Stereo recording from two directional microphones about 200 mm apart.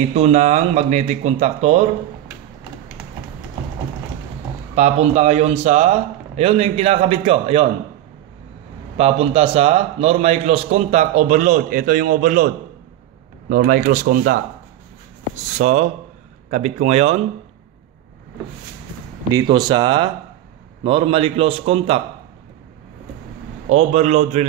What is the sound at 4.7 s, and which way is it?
A man's voice, 35° right (ahead or behind).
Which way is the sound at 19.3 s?
20° right (ahead or behind).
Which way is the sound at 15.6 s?
35° right (ahead or behind).